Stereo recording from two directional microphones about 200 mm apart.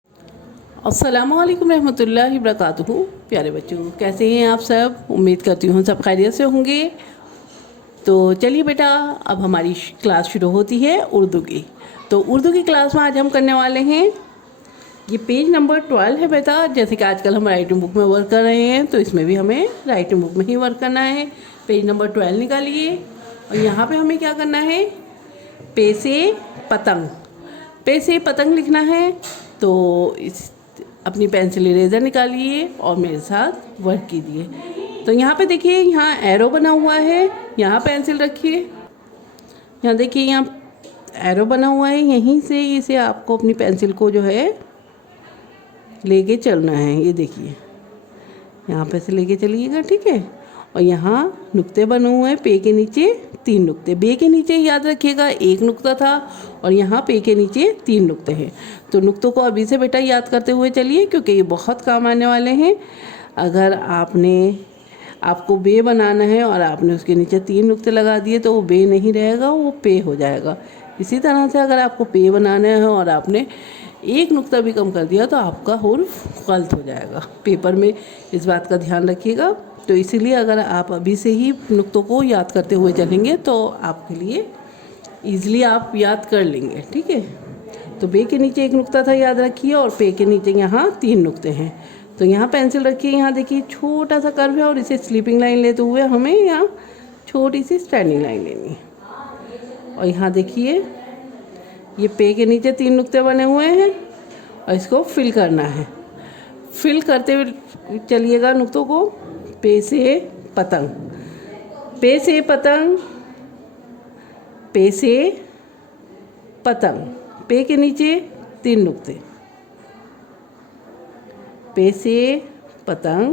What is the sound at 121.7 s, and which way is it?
A woman's voice, 50° left (ahead or behind).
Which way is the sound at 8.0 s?
55° left (ahead or behind).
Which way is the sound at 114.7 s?
50° left (ahead or behind).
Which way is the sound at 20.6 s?
55° left (ahead or behind).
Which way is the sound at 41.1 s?
55° left (ahead or behind).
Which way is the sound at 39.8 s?
55° left (ahead or behind).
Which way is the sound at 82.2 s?
55° left (ahead or behind).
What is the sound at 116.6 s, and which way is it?
A woman's voice, 50° left (ahead or behind).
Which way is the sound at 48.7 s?
55° left (ahead or behind).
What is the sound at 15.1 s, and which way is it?
A woman's voice, 50° left (ahead or behind).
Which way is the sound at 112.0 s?
50° left (ahead or behind).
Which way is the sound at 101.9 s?
50° left (ahead or behind).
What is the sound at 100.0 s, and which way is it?
A woman's voice, 50° left (ahead or behind).